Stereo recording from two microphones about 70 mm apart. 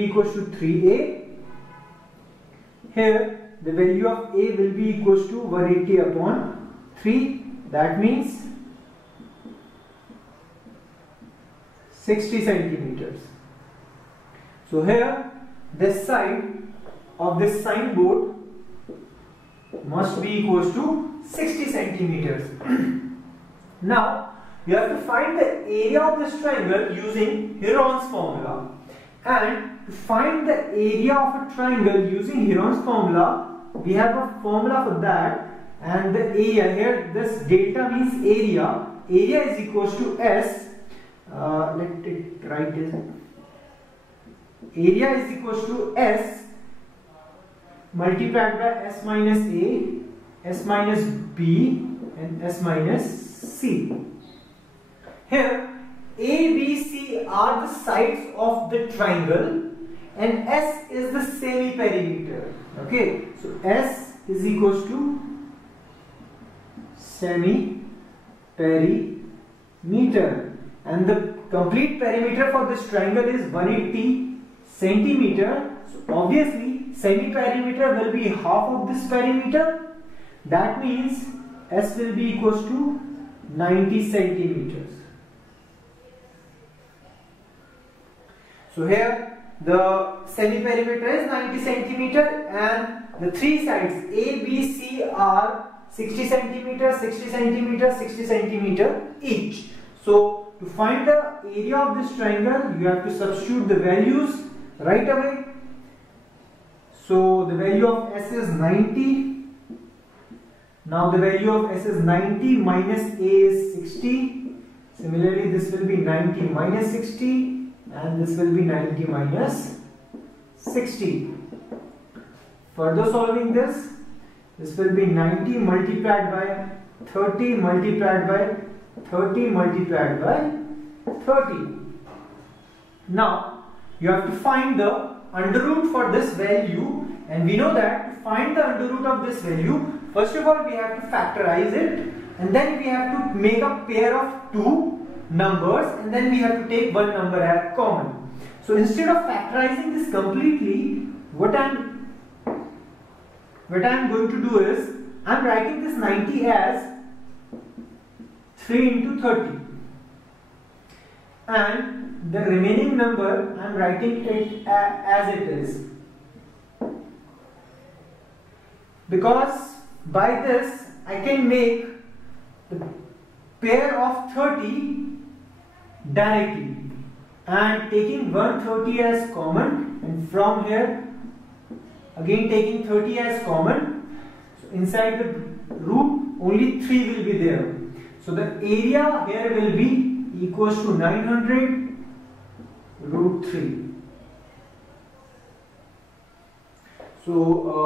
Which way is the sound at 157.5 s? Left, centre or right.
Centre.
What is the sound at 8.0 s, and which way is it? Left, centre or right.
Speech, centre.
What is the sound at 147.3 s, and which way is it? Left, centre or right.
A man's voice, centre.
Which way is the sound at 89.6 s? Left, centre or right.
Centre.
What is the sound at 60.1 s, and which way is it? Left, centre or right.
Speech, centre.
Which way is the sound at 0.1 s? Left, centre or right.
Centre.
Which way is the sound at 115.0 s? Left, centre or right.
Centre.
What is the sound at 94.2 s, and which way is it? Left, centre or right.
Speech, centre.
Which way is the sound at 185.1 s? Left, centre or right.
Centre.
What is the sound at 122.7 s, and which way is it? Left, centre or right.
Speech, centre.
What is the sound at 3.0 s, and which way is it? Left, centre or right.
Speech, centre.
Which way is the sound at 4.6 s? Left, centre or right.
Centre.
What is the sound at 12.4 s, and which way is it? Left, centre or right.
Speech, centre.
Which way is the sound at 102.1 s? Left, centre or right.
Centre.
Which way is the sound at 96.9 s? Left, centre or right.
Centre.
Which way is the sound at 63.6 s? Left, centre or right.
Centre.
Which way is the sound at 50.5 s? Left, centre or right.
Centre.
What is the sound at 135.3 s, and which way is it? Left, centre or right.
A man's voice, centre.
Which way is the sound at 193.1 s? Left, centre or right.
Centre.